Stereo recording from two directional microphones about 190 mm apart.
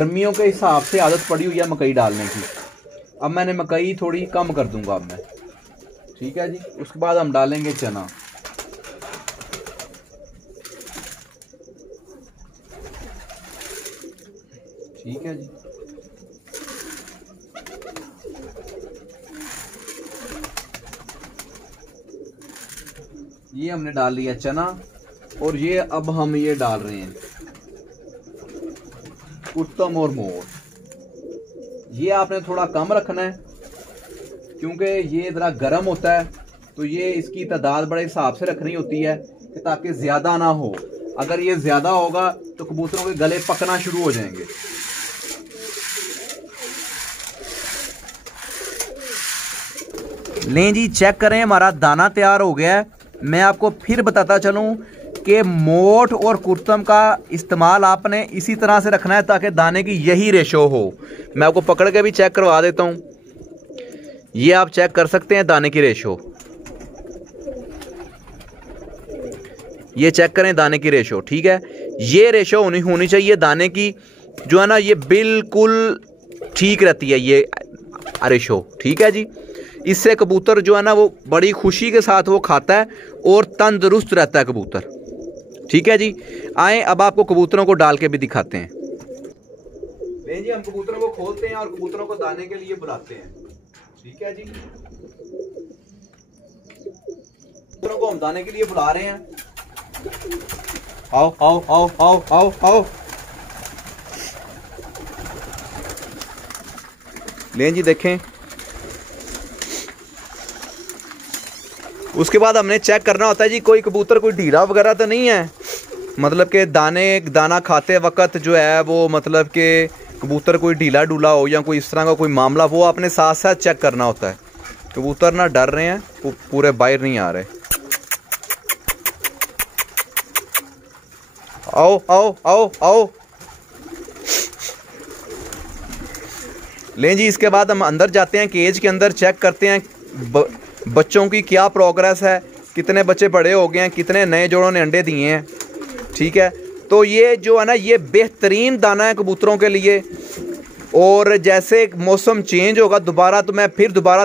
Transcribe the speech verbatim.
गर्मियों के हिसाब से आदत पड़ी हुई है मकई डालने की। अब मैंने मकई थोड़ी कम कर दूंगा अब मैं, ठीक है जी। उसके बाद हम डालेंगे चना। ठीक है जी। ये हमने डाल लिया चना और ये अब हम ये डाल रहे हैं उत्तम और मोर। ये आपने थोड़ा कम रखना है क्योंकि ये ज़रा गर्म होता है, तो ये इसकी तादाद बड़े हिसाब से रखनी होती है कि ताकि ज़्यादा ना हो। अगर ये ज़्यादा होगा तो कबूतरों के गले पकना शुरू हो जाएंगे। लें जी, चेक करें, हमारा दाना तैयार हो गया है। मैं आपको फिर बताता चलूं कि मोठ और कुर्तम का इस्तेमाल आपने इसी तरह से रखना है ताकि दाने की यही रेशो हो। मैं आपको पकड़ के भी चेक करवा देता हूं। ये आप चेक कर सकते हैं दाने की रेशो। ये चेक करें दाने की रेशो, ठीक है। ये रेशो होनी होनी चाहिए दाने की, जो है ना, ये बिल्कुल ठीक रहती है ये रेशो, ठीक है जी। इससे कबूतर जो है ना वो बड़ी खुशी के साथ वो खाता है और तंदुरुस्त रहता है कबूतर, ठीक है जी। आए अब आपको कबूतरों को डाल के भी दिखाते हैं। ले जी, हम कबूतरों को खोलते हैं और कबूतरों को दाने के लिए बुलाते हैं, ठीक है जी। कबूतरों को हम दाने के लिए बुला रहे हैं। आओ आओ आओ आओ आओ आओ। ले जी, देखें। उसके बाद हमने चेक करना होता है जी कोई कबूतर कोई ढीला वगैरह तो नहीं है, मतलब कि दाने दाना खाते वक्त जो है वो मतलब कि कबूतर कोई ढीला डूला हो या कोई इस तरह का कोई मामला, वो आपने साथ साथ चेक करना होता है। कबूतर ना डर रहे हैं, वो पूरे बाहर नहीं आ रहे। आओ आओ आओ आओ। लें जी, इसके बाद हम अंदर जाते हैं, केज के अंदर चेक करते हैं ब... बच्चों की क्या प्रोग्रेस है, कितने बच्चे बड़े हो गए हैं, कितने नए जोड़ों ने अंडे दिए हैं, ठीक है। तो ये जो है ना ये बेहतरीन दाना है कबूतरों के लिए। और जैसे मौसम चेंज होगा दोबारा, तो मैं फिर दोबारा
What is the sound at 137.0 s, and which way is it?
A man's voice, 10° left (ahead or behind).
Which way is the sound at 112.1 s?
Centre (ahead or behind).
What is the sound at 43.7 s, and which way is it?
A man's voice, 5° right (ahead or behind).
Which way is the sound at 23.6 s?
20° right (ahead or behind).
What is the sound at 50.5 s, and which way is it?
Speech, 5° right (ahead or behind).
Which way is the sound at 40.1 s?
20° right (ahead or behind).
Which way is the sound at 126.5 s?
10° left (ahead or behind).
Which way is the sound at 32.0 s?
15° right (ahead or behind).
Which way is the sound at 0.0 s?
5° left (ahead or behind).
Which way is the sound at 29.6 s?
15° right (ahead or behind).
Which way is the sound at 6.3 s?
20° right (ahead or behind).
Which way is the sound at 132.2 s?
15° left (ahead or behind).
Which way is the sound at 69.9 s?
5° right (ahead or behind).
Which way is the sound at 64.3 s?
5° right (ahead or behind).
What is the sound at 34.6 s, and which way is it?
A man's voice, 5° right (ahead or behind).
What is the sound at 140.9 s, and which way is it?
A man's voice, 10° left (ahead or behind).